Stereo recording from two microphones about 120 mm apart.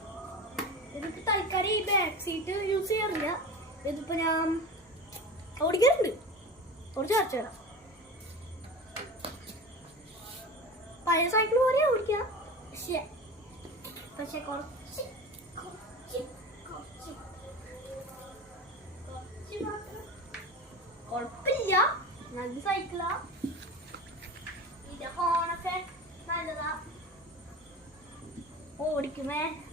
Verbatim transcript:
ഇതിപ്പോൾ തൽക്കാലം ഈ ബാക്ക് സീറ്റ് യൂസ് ചെയ്യാറില്ല. ഇതിപ്പോൾ ഞാൻ ഓടിക്കാറുണ്ട്. ഓടിച്ച് കാണിച്ചു തരാം. പഴയ സൈക്കിൾ പോലെയാ ഓടിക്കാം, പക്ഷേ പക്ഷെ കുറച്ച് കുറച്ച് കുറച്ച് കുറച്ച് മാത്രം കുഴപ്പമില്ല. നല്ല സൈക്കിളാ. ഇതിന്റെ ഹോണൊക്കെ നല്ലതാ. ഓടിക്കുമേ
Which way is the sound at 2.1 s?
20° left (ahead or behind).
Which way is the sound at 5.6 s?
30° left (ahead or behind).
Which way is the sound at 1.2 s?
30° left (ahead or behind).